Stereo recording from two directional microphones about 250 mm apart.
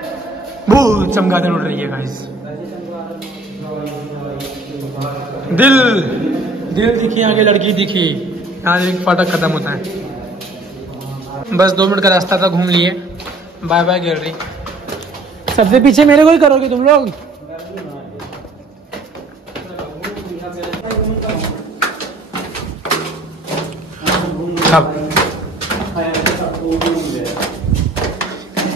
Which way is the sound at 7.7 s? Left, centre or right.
Centre.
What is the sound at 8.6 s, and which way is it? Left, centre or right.
A man's voice, centre.